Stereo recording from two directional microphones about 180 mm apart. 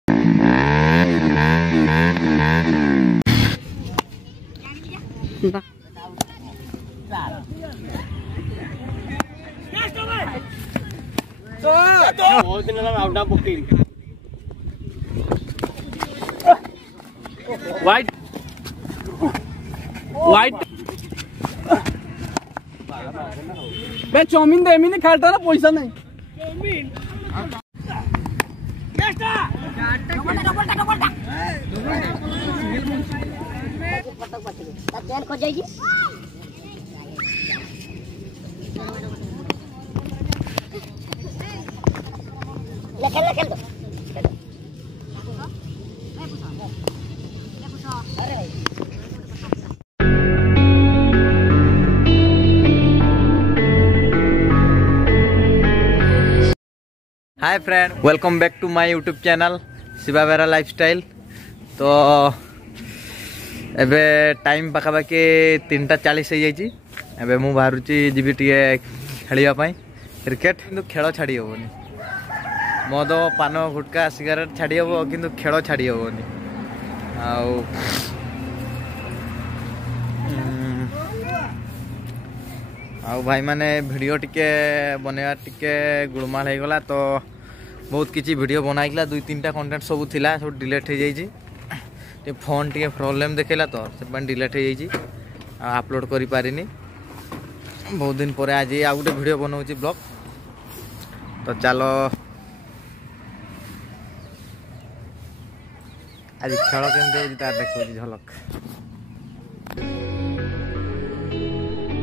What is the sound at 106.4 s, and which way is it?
Chicken, 55° left (ahead or behind).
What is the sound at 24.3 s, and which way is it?
Speech, 25° left (ahead or behind).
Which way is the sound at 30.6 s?
40° left (ahead or behind).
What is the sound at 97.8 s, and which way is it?
Speech, centre (ahead or behind).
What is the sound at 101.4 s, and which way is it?
Speech, 5° right (ahead or behind).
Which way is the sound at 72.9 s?
Centre (ahead or behind).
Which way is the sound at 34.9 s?
15° left (ahead or behind).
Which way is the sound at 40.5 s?
30° right (ahead or behind).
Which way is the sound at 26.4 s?
30° right (ahead or behind).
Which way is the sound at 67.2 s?
Centre (ahead or behind).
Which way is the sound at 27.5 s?
20° right (ahead or behind).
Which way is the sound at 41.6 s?
15° right (ahead or behind).